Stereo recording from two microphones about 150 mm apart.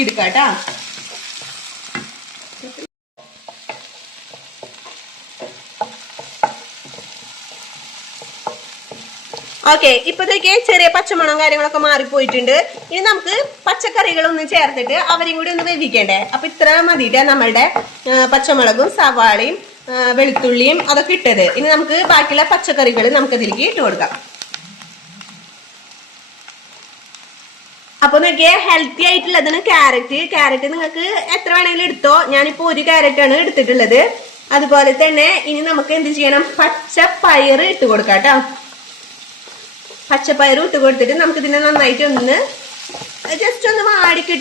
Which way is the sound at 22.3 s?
35° left (ahead or behind).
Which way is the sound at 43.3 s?
50° left (ahead or behind).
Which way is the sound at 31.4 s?
50° left (ahead or behind).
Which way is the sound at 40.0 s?
55° left (ahead or behind).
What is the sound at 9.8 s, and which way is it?
A woman's voice, centre (ahead or behind).